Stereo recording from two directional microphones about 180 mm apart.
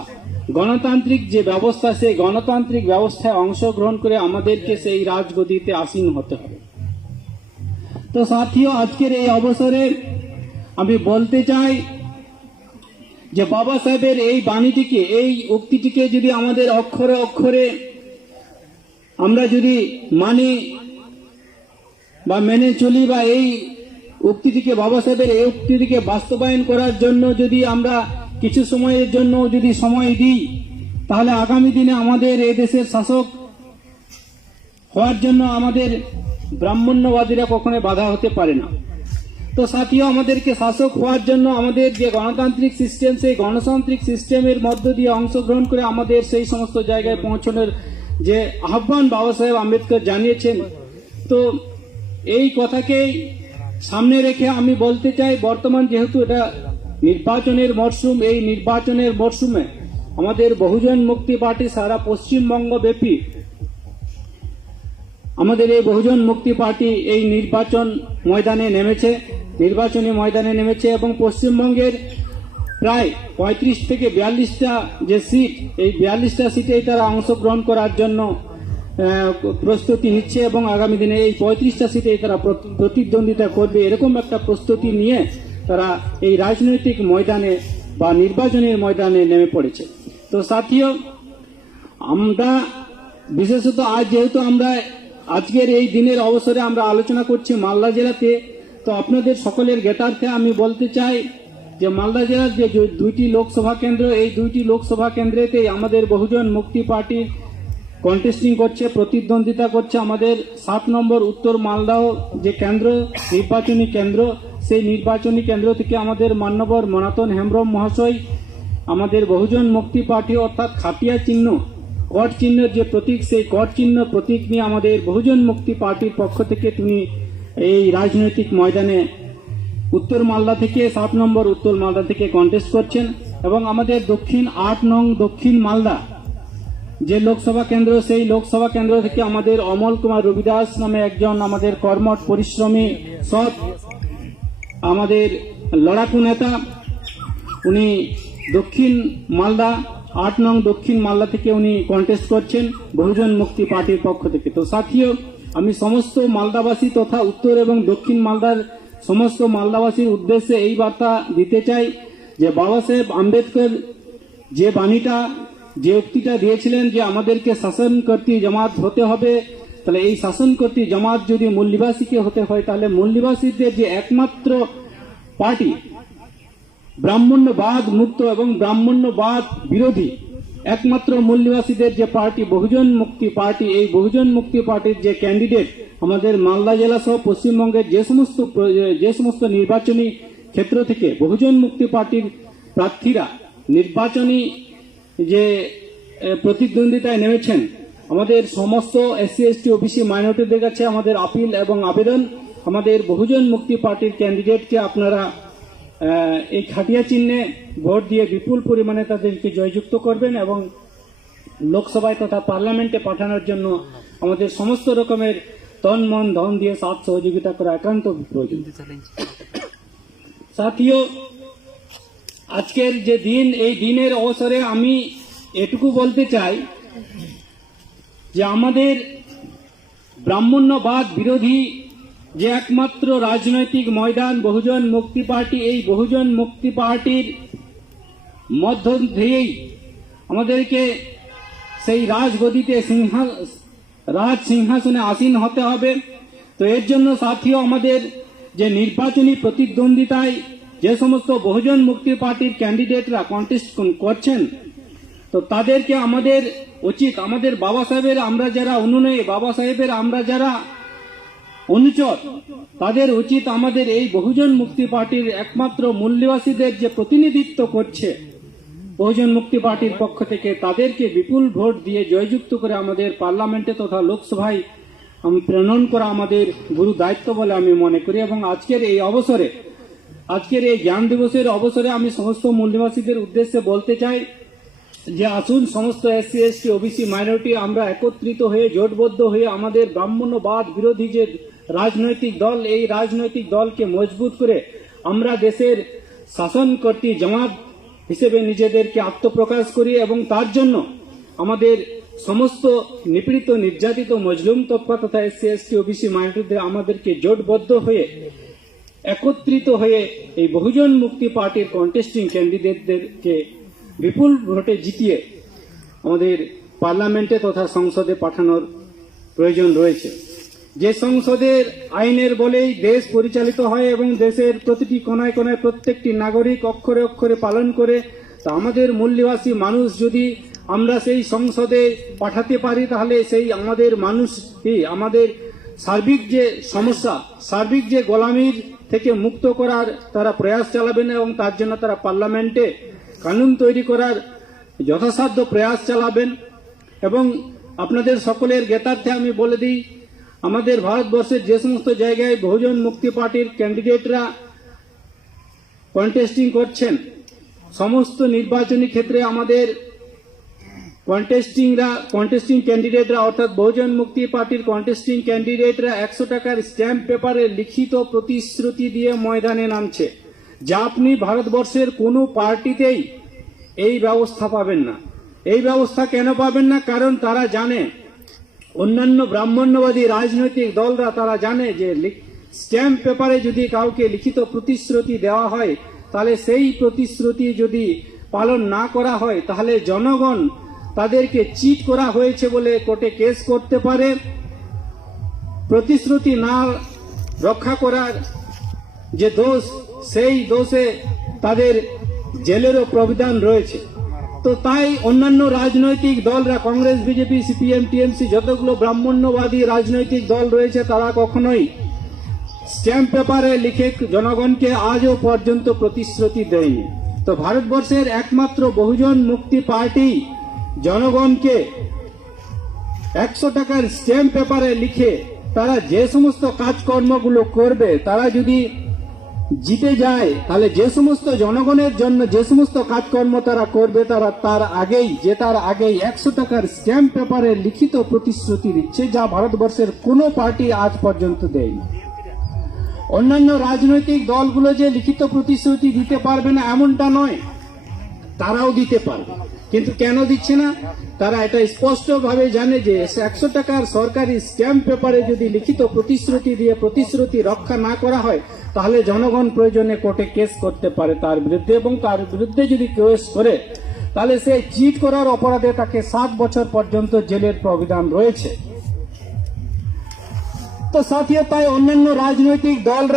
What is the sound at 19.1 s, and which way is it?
A man's voice, 15° right (ahead or behind).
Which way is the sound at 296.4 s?
10° right (ahead or behind).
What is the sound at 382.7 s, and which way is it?
A man's voice, centre (ahead or behind).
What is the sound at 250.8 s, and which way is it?
A man's voice, 15° right (ahead or behind).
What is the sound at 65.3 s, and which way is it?
A man's voice, 10° right (ahead or behind).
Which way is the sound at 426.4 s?
Centre (ahead or behind).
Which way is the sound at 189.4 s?
10° right (ahead or behind).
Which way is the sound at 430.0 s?
10° right (ahead or behind).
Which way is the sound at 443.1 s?
5° right (ahead or behind).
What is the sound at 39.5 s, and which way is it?
A man's voice, 10° right (ahead or behind).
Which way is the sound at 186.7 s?
15° right (ahead or behind).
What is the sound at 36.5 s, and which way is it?
A man's voice, 5° right (ahead or behind).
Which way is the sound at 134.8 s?
15° right (ahead or behind).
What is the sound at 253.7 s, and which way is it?
A man's voice, 10° right (ahead or behind).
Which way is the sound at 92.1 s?
10° right (ahead or behind).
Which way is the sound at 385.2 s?
Centre (ahead or behind).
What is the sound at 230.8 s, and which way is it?
A man's voice, 10° right (ahead or behind).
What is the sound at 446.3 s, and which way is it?
A woman's voice, 5° right (ahead or behind).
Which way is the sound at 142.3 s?
15° right (ahead or behind).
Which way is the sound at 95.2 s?
15° right (ahead or behind).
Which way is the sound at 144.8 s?
15° right (ahead or behind).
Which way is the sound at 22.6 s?
10° right (ahead or behind).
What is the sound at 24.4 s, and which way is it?
A man's voice, 10° right (ahead or behind).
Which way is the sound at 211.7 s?
15° right (ahead or behind).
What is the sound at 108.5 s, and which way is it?
A man's voice, 10° right (ahead or behind).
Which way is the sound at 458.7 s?
10° right (ahead or behind).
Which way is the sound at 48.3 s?
15° right (ahead or behind).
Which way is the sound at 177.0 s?
10° right (ahead or behind).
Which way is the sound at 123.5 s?
10° right (ahead or behind).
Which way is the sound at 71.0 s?
15° right (ahead or behind).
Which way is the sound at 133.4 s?
15° right (ahead or behind).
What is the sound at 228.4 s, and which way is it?
A man's voice, 15° right (ahead or behind).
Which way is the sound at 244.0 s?
10° right (ahead or behind).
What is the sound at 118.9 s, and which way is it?
A man's voice, 10° right (ahead or behind).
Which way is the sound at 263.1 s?
10° right (ahead or behind).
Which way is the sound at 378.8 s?
5° right (ahead or behind).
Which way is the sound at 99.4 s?
15° right (ahead or behind).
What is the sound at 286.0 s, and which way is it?
Speech, 15° right (ahead or behind).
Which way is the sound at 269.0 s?
15° right (ahead or behind).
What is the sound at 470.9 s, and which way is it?
A man's voice, centre (ahead or behind).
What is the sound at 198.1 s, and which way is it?
A man's voice, 15° right (ahead or behind).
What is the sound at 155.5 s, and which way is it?
A man's voice, 10° right (ahead or behind).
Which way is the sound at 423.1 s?
Centre (ahead or behind).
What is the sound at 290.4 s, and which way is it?
Speech, 15° right (ahead or behind).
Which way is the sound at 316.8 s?
Centre (ahead or behind).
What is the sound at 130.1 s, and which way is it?
A man's voice, 10° right (ahead or behind).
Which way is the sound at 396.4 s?
Centre (ahead or behind).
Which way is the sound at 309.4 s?
15° right (ahead or behind).